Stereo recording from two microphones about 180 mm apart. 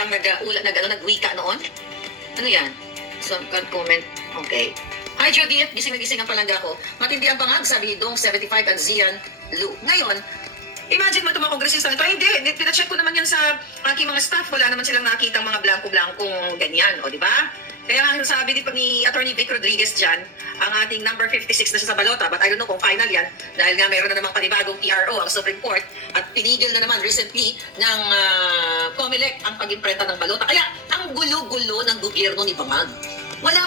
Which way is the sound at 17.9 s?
45° left (ahead or behind).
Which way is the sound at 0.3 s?
30° left (ahead or behind).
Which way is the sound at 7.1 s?
60° left (ahead or behind).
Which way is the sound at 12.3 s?
50° left (ahead or behind).